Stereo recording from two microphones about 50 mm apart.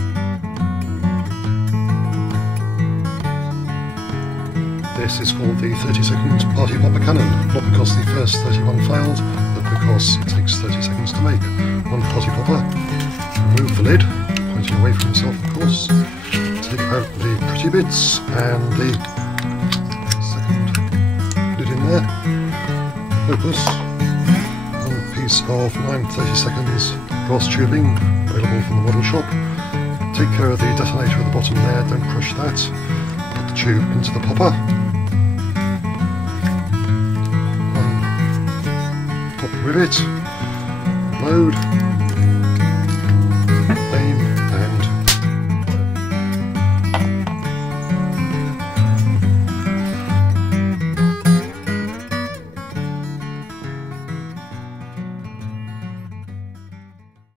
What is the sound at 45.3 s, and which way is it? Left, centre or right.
Music, centre.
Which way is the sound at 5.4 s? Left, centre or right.
Centre.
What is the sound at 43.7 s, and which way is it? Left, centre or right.
Music, centre.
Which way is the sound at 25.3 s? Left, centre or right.
Centre.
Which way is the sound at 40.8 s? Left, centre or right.
Centre.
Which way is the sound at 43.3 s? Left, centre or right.
Centre.